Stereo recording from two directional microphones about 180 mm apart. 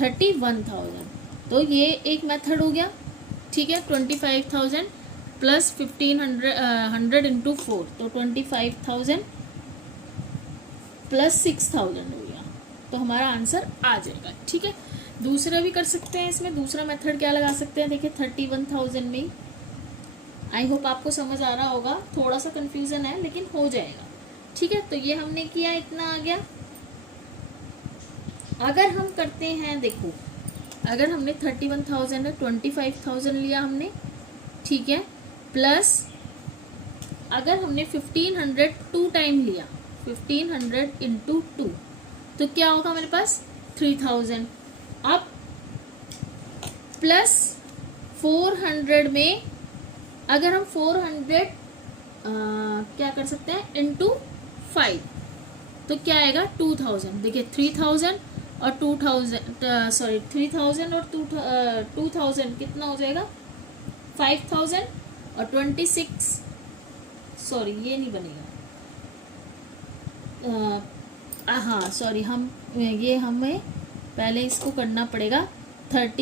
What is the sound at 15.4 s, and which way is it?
A woman's voice, 55° right (ahead or behind).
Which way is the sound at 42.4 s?
65° right (ahead or behind).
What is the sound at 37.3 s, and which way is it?
Speech, 65° right (ahead or behind).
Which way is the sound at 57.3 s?
70° right (ahead or behind).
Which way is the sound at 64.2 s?
65° right (ahead or behind).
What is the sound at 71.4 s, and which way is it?
A woman's voice, 55° right (ahead or behind).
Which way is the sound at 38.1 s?
60° right (ahead or behind).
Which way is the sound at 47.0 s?
50° right (ahead or behind).